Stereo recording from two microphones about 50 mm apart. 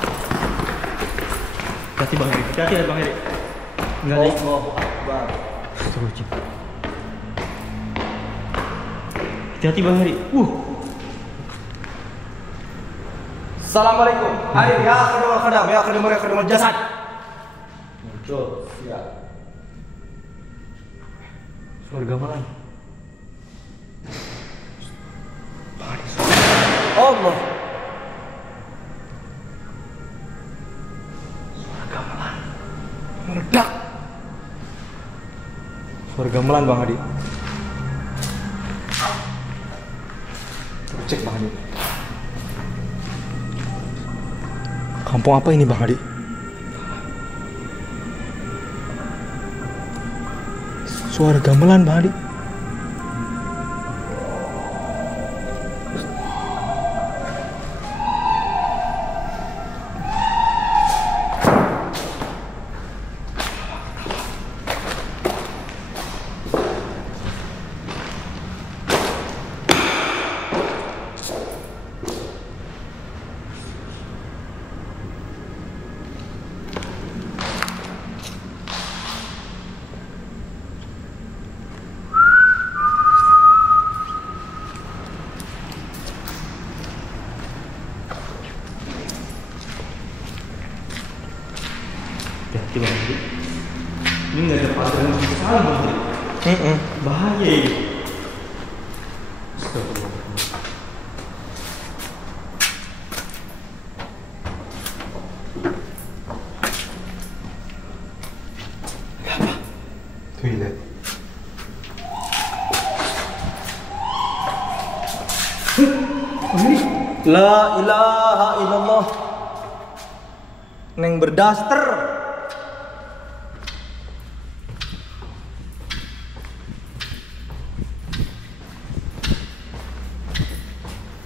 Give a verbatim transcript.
Hati-hati Bang Heri, hati-hati ya Bang Heri. Enggak ada. Oh, Akbar. Terus. Hati-hati Bang Heri. Uh. Assalamualaikum. Hai ya kedua khadam, ya kedua mereka kedua jasad. Muncul, siap. Suara gamelan. Allah. Suara gamelan. Meledak. Suara gamelan Bang Hadi. Cek Bang Hadi. Kampung apa ini Bang Hadi? Suara gamelan Bang Hadi. Hati Bang Hadi. Ini nggak ada pagar yang besar Bang Hadi. Mm-mm. Bahaya ini. Apa? Tuh lihat. La ilaha illallah. Neng berdaster.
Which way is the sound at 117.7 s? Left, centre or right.
Centre.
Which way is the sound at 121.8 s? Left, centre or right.
Centre.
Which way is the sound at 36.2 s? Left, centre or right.
Right.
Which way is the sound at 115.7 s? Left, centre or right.
Centre.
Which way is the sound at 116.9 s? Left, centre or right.
Centre.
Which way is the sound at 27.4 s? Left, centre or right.
Centre.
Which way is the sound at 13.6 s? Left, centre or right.
Right.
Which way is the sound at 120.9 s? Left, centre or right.
Right.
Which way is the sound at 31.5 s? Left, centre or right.
Right.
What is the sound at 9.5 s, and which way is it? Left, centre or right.
Speech, centre.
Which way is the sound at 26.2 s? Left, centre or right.
Centre.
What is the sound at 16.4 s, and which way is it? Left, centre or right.
A man's voice, right.